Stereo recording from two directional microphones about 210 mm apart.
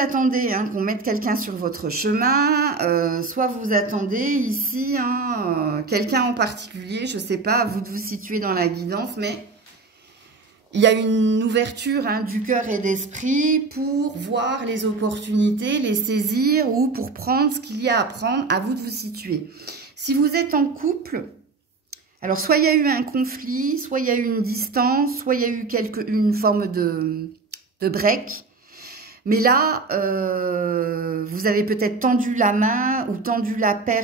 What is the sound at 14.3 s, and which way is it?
Speech, 60° right (ahead or behind).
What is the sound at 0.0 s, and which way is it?
A woman's voice, 40° right (ahead or behind).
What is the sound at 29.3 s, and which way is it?
A woman's voice, 45° right (ahead or behind).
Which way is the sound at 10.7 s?
60° right (ahead or behind).